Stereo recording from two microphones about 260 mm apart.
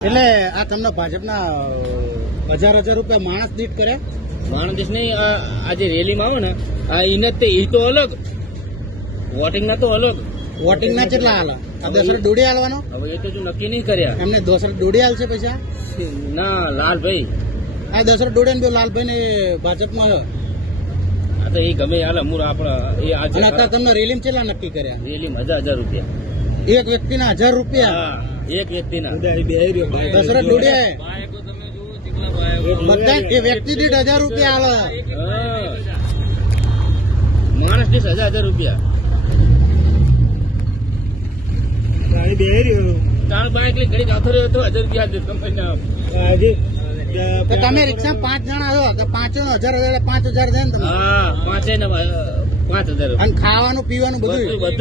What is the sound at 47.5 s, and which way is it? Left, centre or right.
Speech, right.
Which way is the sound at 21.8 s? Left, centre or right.
Left.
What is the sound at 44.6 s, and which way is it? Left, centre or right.
Speech, centre.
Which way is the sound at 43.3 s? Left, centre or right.
Right.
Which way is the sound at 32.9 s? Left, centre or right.
Right.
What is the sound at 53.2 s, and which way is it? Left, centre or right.
Speech, right.